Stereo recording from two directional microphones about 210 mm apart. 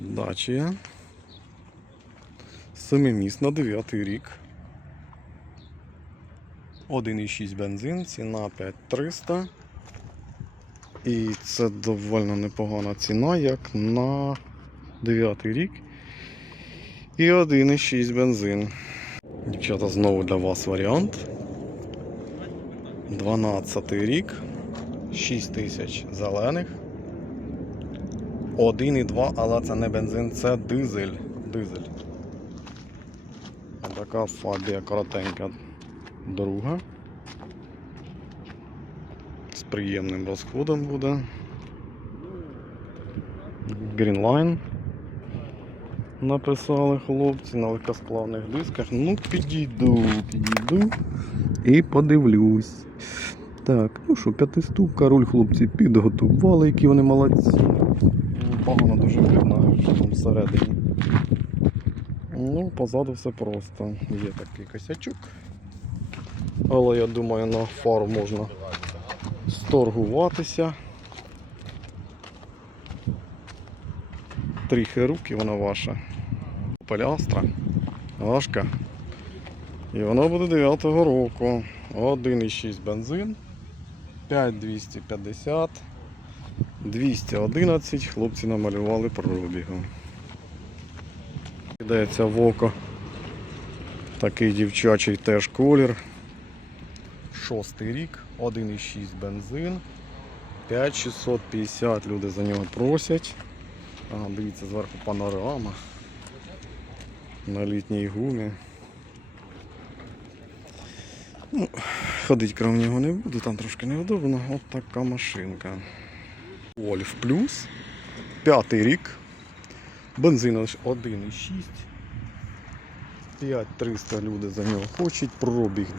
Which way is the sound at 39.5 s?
5° right (ahead or behind).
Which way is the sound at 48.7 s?
5° right (ahead or behind).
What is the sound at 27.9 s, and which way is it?
Speech, centre (ahead or behind).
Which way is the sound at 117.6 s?
55° right (ahead or behind).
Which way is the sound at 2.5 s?
10° right (ahead or behind).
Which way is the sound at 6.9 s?
5° left (ahead or behind).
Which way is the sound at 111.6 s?
Centre (ahead or behind).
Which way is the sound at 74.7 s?
10° right (ahead or behind).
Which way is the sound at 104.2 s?
5° left (ahead or behind).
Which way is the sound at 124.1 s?
25° right (ahead or behind).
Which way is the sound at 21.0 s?
10° right (ahead or behind).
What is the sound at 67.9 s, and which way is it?
Speech, 10° left (ahead or behind).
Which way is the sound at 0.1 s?
5° right (ahead or behind).